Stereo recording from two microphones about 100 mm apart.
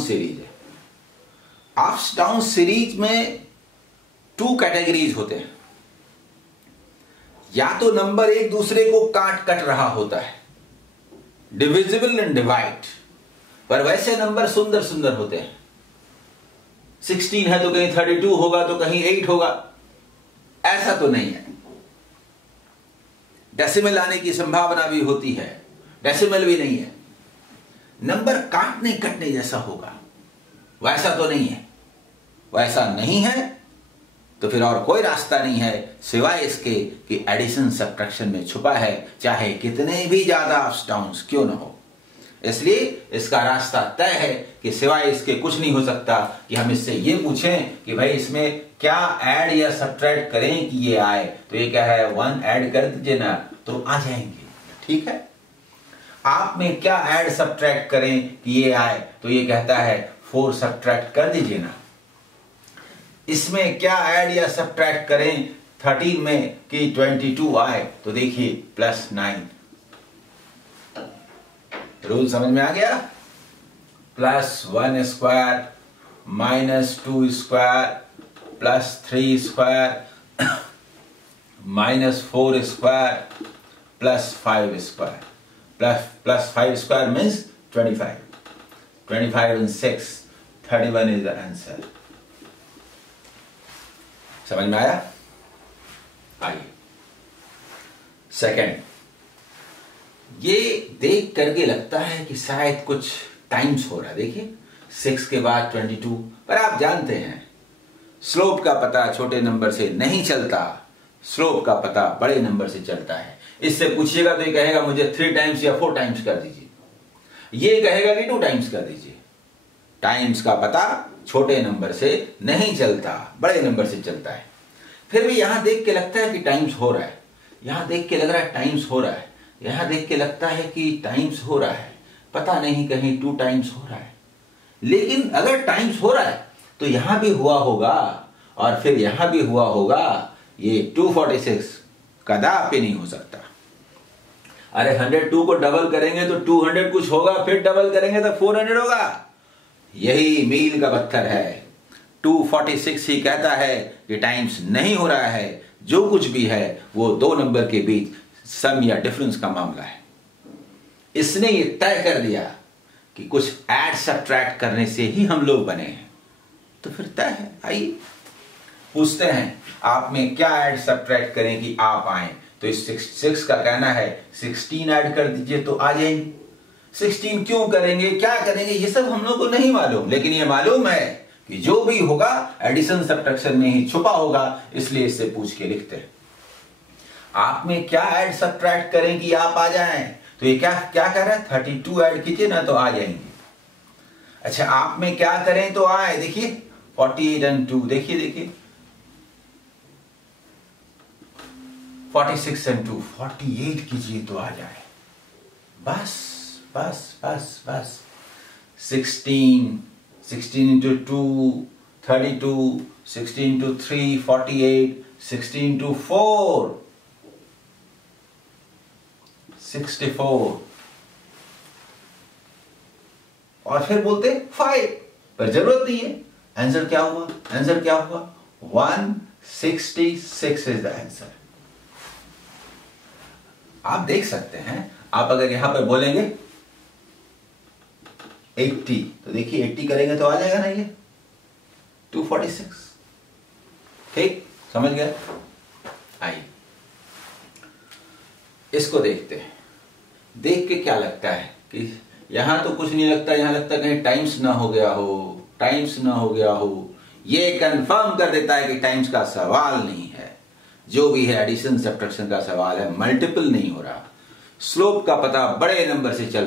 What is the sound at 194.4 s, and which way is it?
Speech, 15° left (ahead or behind).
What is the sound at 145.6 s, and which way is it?
Speech, 10° left (ahead or behind).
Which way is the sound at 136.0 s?
5° left (ahead or behind).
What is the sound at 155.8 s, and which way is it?
Speech, 10° left (ahead or behind).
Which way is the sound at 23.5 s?
25° left (ahead or behind).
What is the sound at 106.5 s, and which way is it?
Speech, 20° left (ahead or behind).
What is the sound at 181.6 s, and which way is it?
Speech, 15° left (ahead or behind).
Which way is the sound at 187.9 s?
15° left (ahead or behind).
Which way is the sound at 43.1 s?
15° left (ahead or behind).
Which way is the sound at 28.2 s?
20° left (ahead or behind).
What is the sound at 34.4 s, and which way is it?
Speech, 20° left (ahead or behind).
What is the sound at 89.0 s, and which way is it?
Speech, 5° left (ahead or behind).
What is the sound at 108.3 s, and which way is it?
Speech, 25° left (ahead or behind).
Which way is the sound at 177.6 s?
20° left (ahead or behind).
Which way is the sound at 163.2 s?
10° left (ahead or behind).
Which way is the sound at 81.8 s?
5° left (ahead or behind).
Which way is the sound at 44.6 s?
15° left (ahead or behind).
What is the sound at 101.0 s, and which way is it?
Speech, 15° left (ahead or behind).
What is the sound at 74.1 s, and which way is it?
Speech, 15° left (ahead or behind).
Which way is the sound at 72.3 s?
15° left (ahead or behind).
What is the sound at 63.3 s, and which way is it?
Speech, 10° left (ahead or behind).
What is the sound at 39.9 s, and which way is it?
Speech, 20° left (ahead or behind).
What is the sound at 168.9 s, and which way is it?
Speech, 20° left (ahead or behind).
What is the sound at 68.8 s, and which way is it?
Speech, 10° left (ahead or behind).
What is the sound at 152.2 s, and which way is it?
Speech, 15° left (ahead or behind).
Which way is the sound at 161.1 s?
5° left (ahead or behind).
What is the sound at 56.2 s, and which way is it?
Speech, 15° left (ahead or behind).